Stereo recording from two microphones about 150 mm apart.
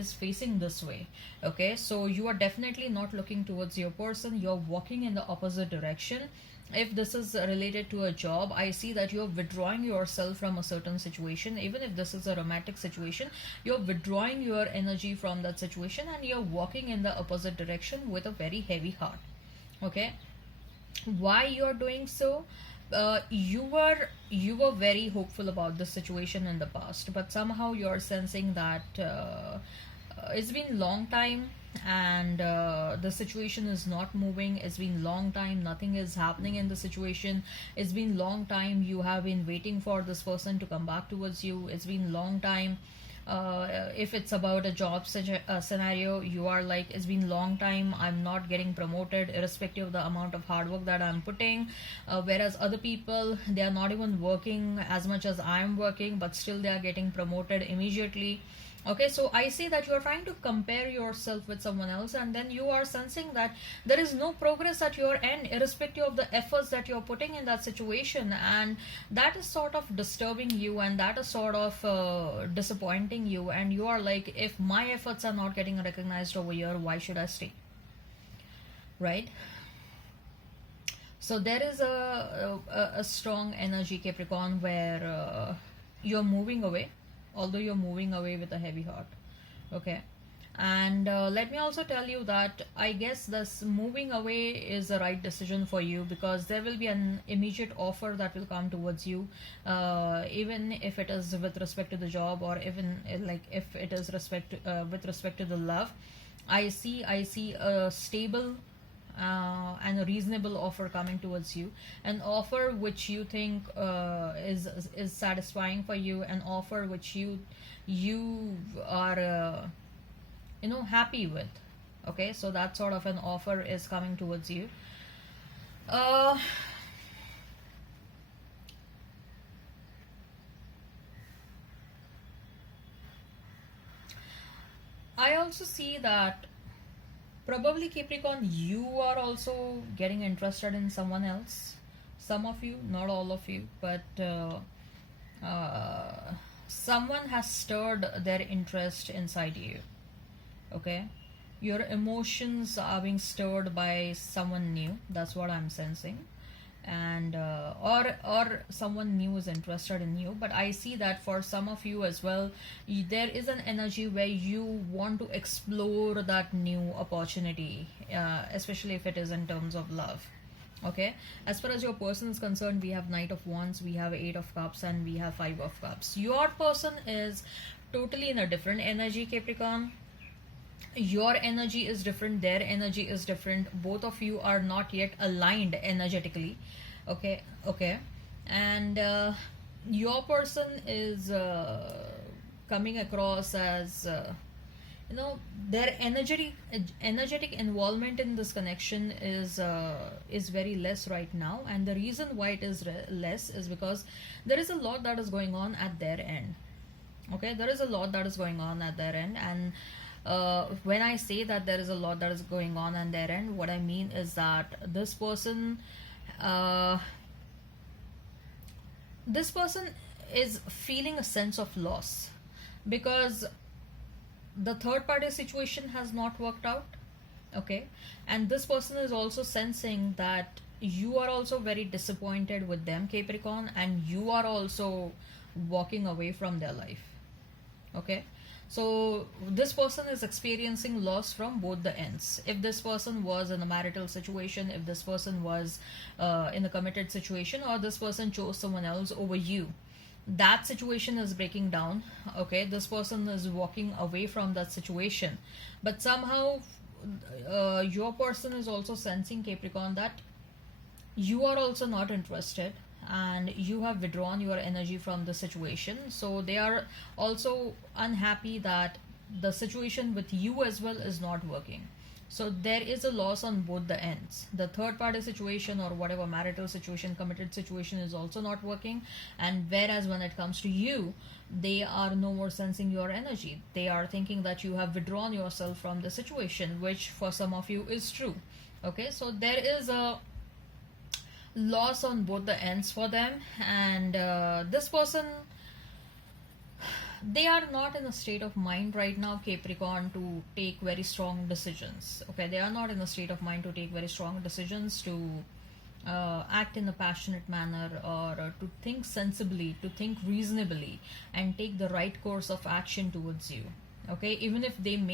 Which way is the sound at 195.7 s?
50° right (ahead or behind).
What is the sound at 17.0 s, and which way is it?
Speech, 50° right (ahead or behind).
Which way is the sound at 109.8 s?
45° right (ahead or behind).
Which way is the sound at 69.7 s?
50° right (ahead or behind).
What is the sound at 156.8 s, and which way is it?
Speech, 45° right (ahead or behind).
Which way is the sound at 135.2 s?
45° right (ahead or behind).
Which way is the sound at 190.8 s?
50° right (ahead or behind).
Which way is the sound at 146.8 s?
45° right (ahead or behind).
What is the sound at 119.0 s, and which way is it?
Speech, 50° right (ahead or behind).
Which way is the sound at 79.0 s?
40° right (ahead or behind).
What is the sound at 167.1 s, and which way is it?
Speech, 50° right (ahead or behind).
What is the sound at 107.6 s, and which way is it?
A woman's voice, 50° right (ahead or behind).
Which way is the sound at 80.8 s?
50° right (ahead or behind).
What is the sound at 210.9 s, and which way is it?
A woman's voice, 50° right (ahead or behind).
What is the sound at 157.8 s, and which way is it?
Speech, 45° right (ahead or behind).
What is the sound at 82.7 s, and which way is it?
Speech, 50° right (ahead or behind).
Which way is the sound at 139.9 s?
45° right (ahead or behind).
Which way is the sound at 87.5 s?
45° right (ahead or behind).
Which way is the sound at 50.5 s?
45° right (ahead or behind).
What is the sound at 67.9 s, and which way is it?
Speech, 50° right (ahead or behind).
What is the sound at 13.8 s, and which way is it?
Speech, 50° right (ahead or behind).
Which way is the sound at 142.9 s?
40° right (ahead or behind).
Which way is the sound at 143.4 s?
45° right (ahead or behind).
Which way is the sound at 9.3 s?
45° right (ahead or behind).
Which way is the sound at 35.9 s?
50° right (ahead or behind).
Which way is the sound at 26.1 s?
50° right (ahead or behind).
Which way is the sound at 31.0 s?
45° right (ahead or behind).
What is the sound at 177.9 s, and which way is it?
Speech, 50° right (ahead or behind).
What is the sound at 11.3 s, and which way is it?
Speech, 50° right (ahead or behind).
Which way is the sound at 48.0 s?
50° right (ahead or behind).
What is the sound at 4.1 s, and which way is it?
Speech, 35° right (ahead or behind).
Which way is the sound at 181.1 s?
55° right (ahead or behind).